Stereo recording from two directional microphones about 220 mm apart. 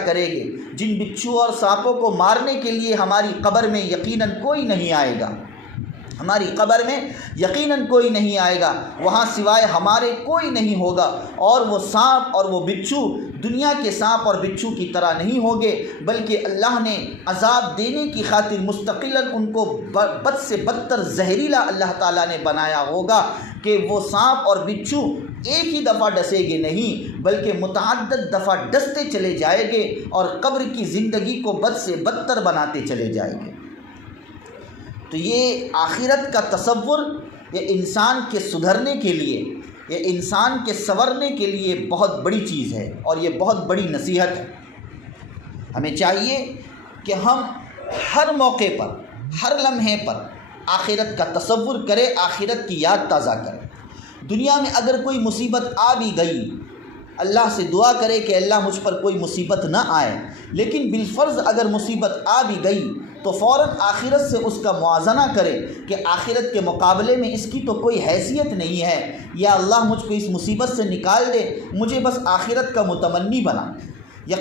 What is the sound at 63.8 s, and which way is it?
A man's voice, 20° left (ahead or behind).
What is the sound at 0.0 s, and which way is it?
A man's voice, 15° left (ahead or behind).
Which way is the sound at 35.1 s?
15° left (ahead or behind).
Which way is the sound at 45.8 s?
10° left (ahead or behind).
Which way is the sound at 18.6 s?
15° left (ahead or behind).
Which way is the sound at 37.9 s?
15° left (ahead or behind).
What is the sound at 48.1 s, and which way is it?
A man's voice, 10° left (ahead or behind).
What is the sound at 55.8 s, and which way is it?
A man's voice, 20° left (ahead or behind).